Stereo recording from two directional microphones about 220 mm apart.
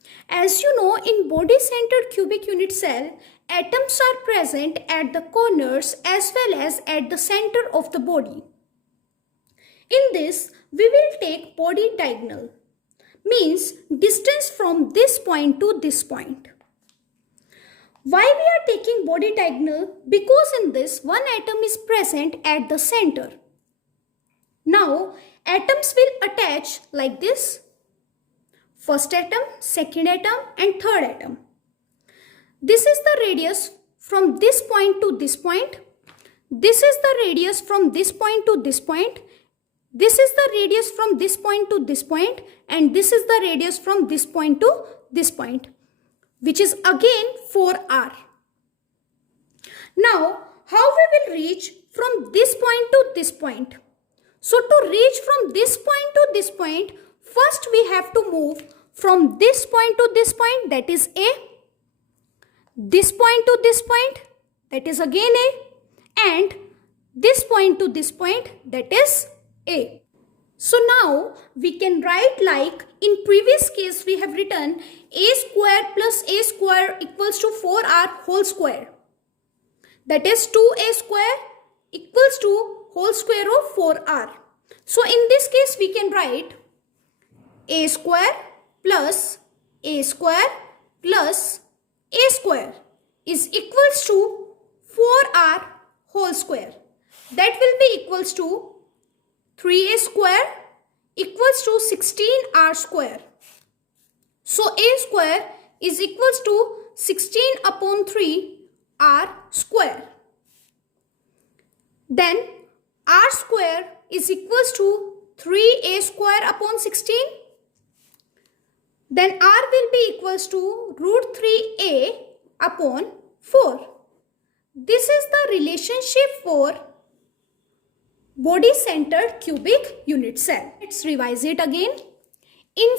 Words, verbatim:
As you know, in body-centered cubic unit cell, atoms are present at the corners as well as at the center of the body. In this, we will take body diagonal, means distance from this point to this point. Why we are taking body diagonal? Because in this, one atom is present at the center. Now, atoms will attach like this. First atom, second atom and third atom. This is the radius from this point to this point. This is the radius from this point to this point. This is the radius from this point to this point. And this is the radius from this point to this point, which is again four R. Now, how we will reach from this point to this point? So, to reach from this point to this point, first we have to move from this point to this point, that is A. This point to this point, that is again A. And this point to this point, that is A. So now we can write like in previous case we have written A square plus A square equals to four R whole square. That is two A square equals to whole square of four R. So in this case we can write A square plus A square plus A square is equals to four R whole square. That will be equals to three A square equals to sixteen R square. So A square is equals to sixteen upon three R square. Then R square is equals to three A square upon sixteen. Then R will be equals to root three A upon four. This is the relationship for body-centered cubic unit cell. Let's revise it again. In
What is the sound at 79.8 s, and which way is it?
A woman's voice, 45° left (ahead or behind).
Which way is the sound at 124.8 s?
40° left (ahead or behind).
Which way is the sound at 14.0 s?
50° left (ahead or behind).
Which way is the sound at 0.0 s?
45° left (ahead or behind).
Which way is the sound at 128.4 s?
40° left (ahead or behind).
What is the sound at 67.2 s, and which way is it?
A woman's voice, 45° left (ahead or behind).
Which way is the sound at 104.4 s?
40° left (ahead or behind).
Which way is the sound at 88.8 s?
45° left (ahead or behind).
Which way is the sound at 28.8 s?
45° left (ahead or behind).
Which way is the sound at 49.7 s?
45° left (ahead or behind).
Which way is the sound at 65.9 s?
45° left (ahead or behind).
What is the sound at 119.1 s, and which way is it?
A woman's voice, 40° left (ahead or behind).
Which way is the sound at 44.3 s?
50° left (ahead or behind).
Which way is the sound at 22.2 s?
45° left (ahead or behind).